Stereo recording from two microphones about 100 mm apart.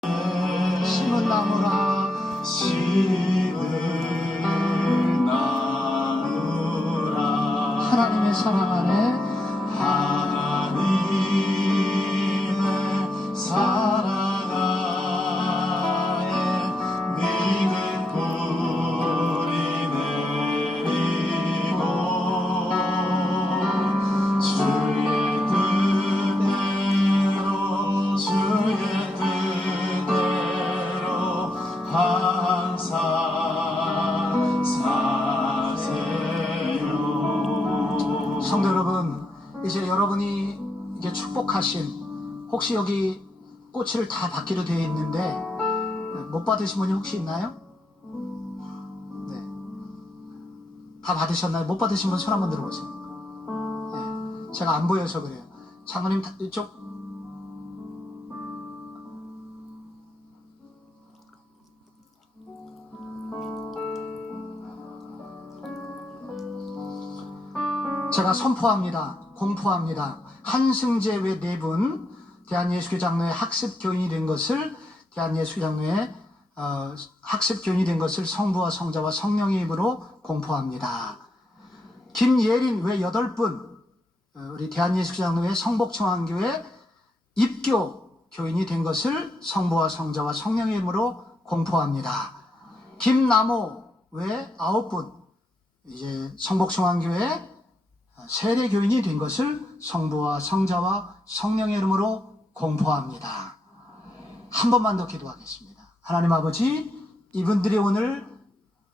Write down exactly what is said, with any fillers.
심은 나무라 심은 나무라 하나님의 사랑 안에 하나님의 사랑 안에 늙은 뿌리 내리고 주의 뜻대로 주의 뜻대로 항상 사세요. 성도 여러분, 이제 여러분이 이제 축복하신, 혹시 여기 꽃을 다 받기로 되어 있는데 못 받으신 분이 혹시 있나요? 네. 다 받으셨나요? 못 받으신 분 손 한번 들어보세요. 네. 제가 안 보여서 그래요. 장로님 이쪽. 제가 선포합니다. 공포합니다. 한승재 외 네 분 대한예수교장로회 학습교인이 된 것을 대한예수교장로회 어, 학습교인이 된 것을 성부와 성자와 성령의 입으로 공포합니다. 김예린 외 여덟 분 우리 대한예수교장로회 성복청환교회 입교 교인이 된 것을 성부와 성자와 성령의 이름으로 공포합니다. 김남호 외 아홉 분 이제 성복청환교회 세례교인이 된 것을 성부와 성자와 성령의 이름으로 공포합니다. 한 번만 더 기도하겠습니다. 하나님 아버지, 이분들이 오늘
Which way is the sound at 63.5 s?
5° left (ahead or behind).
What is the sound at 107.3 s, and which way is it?
Speech, 15° left (ahead or behind).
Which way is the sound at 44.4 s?
10° left (ahead or behind).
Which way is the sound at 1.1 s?
Centre (ahead or behind).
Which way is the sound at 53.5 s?
10° left (ahead or behind).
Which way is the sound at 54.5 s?
10° left (ahead or behind).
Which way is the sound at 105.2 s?
35° left (ahead or behind).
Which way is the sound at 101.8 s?
10° right (ahead or behind).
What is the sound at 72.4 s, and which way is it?
Speech, 10° left (ahead or behind).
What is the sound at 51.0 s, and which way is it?
A man's voice, 10° left (ahead or behind).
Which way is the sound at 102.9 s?
35° left (ahead or behind).